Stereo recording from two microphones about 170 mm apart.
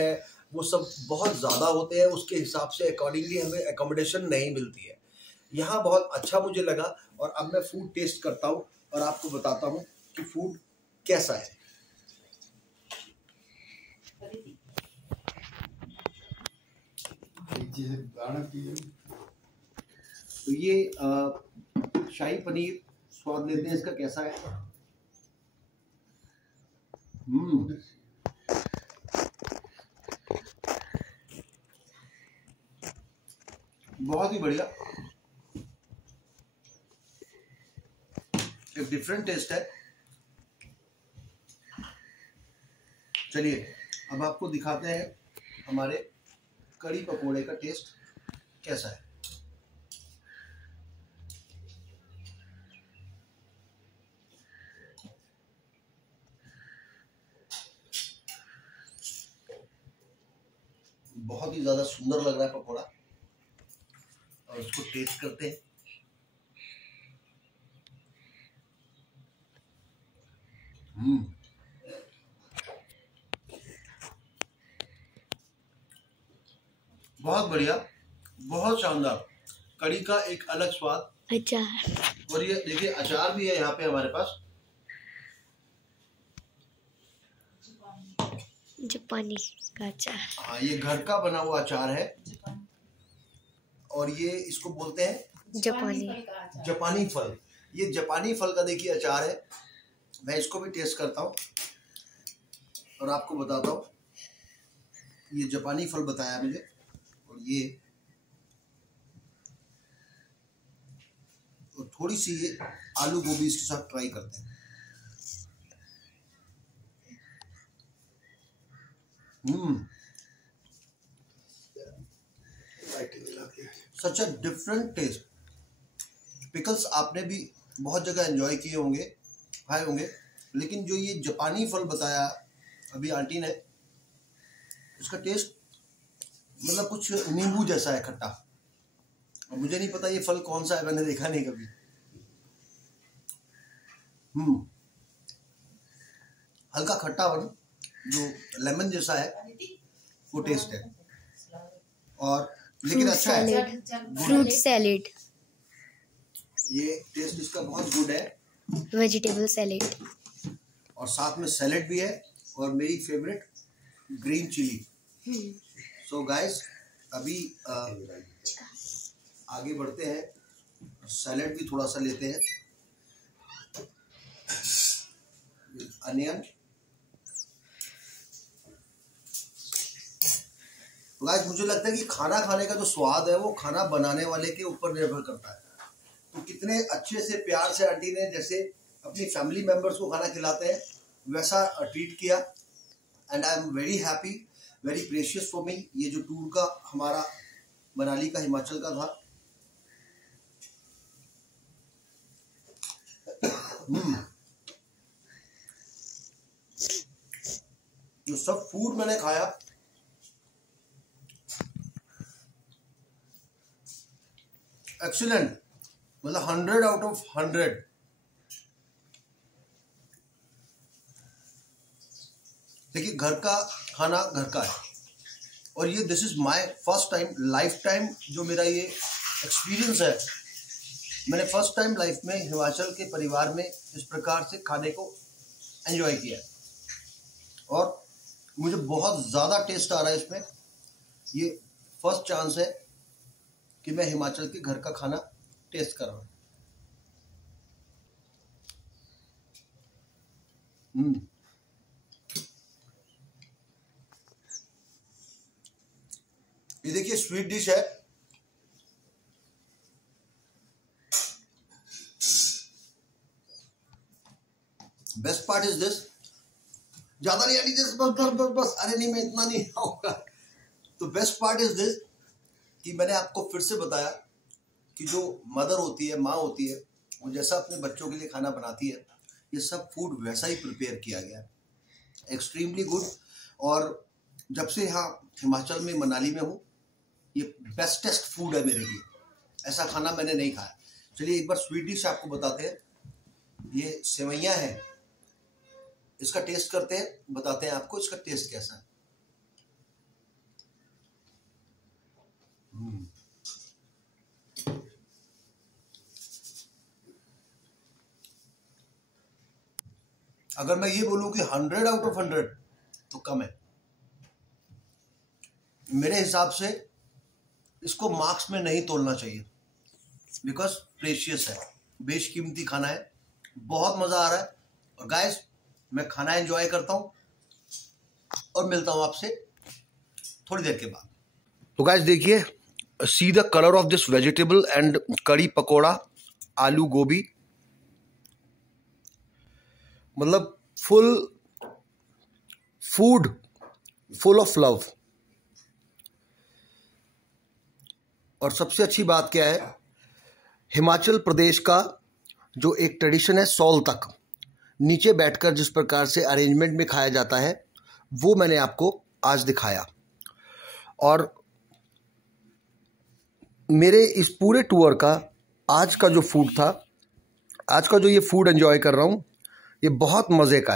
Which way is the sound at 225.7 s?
5° right (ahead or behind).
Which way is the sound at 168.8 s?
Centre (ahead or behind).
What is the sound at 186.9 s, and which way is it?
Speech, centre (ahead or behind).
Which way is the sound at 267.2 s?
Centre (ahead or behind).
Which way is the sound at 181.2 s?
Centre (ahead or behind).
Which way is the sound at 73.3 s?
90° left.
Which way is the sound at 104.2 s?
5° right (ahead or behind).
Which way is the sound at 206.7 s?
Centre (ahead or behind).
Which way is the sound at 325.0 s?
Centre (ahead or behind).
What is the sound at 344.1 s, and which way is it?
A man's voice, 20° right (ahead or behind).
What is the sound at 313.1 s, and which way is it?
Speech, centre (ahead or behind).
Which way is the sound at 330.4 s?
Centre (ahead or behind).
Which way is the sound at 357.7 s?
25° right (ahead or behind).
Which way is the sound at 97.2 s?
Centre (ahead or behind).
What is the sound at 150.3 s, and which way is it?
A man's voice, centre (ahead or behind).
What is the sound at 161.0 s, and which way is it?
A man's voice, centre (ahead or behind).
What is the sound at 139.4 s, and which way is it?
A man's voice, centre (ahead or behind).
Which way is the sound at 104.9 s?
5° right (ahead or behind).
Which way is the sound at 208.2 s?
Centre (ahead or behind).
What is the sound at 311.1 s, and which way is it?
A man's voice, 20° right (ahead or behind).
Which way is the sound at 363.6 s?
20° right (ahead or behind).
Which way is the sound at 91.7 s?
15° left (ahead or behind).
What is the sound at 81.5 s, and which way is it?
Speech, 20° right (ahead or behind).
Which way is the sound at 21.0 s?
45° right (ahead or behind).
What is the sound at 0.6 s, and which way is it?
Speech, centre (ahead or behind).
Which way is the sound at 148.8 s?
5° right (ahead or behind).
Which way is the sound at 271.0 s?
Centre (ahead or behind).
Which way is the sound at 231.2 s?
Centre (ahead or behind).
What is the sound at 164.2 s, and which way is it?
A man's voice, centre (ahead or behind).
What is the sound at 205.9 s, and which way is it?
Insect, centre (ahead or behind).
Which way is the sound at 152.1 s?
Centre (ahead or behind).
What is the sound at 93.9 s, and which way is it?
A man's voice, centre (ahead or behind).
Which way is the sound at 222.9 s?
Centre (ahead or behind).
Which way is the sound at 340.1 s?
10° right (ahead or behind).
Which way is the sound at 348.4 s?
15° right (ahead or behind).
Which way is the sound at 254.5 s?
Centre (ahead or behind).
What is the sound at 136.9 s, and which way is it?
A man's voice, centre (ahead or behind).